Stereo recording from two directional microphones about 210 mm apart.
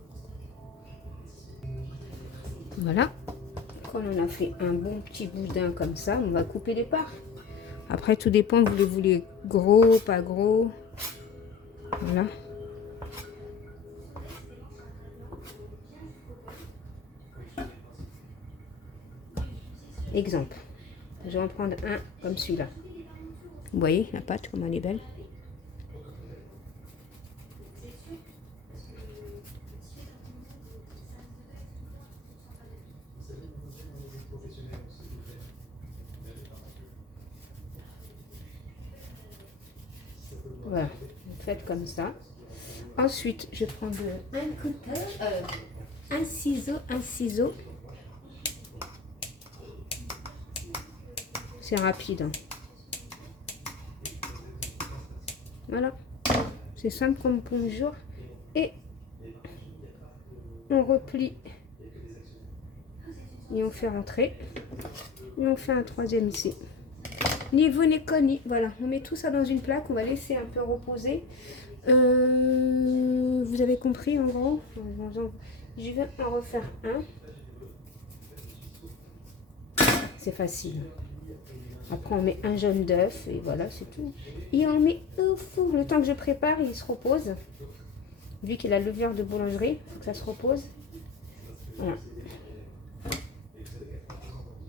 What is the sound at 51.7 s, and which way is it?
Speech, 60° left (ahead or behind).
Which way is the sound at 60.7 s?
50° left (ahead or behind).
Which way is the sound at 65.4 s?
60° left (ahead or behind).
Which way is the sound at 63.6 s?
50° left (ahead or behind).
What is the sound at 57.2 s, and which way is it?
Speech, 65° left (ahead or behind).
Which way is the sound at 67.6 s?
60° left (ahead or behind).